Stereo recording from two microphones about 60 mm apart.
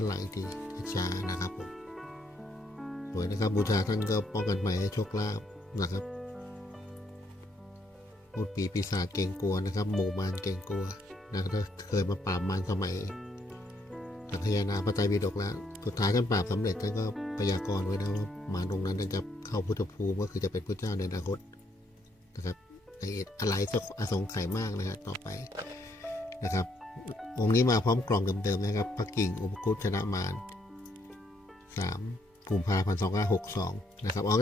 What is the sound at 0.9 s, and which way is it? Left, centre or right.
Speech, left.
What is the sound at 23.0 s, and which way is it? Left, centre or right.
Speech, left.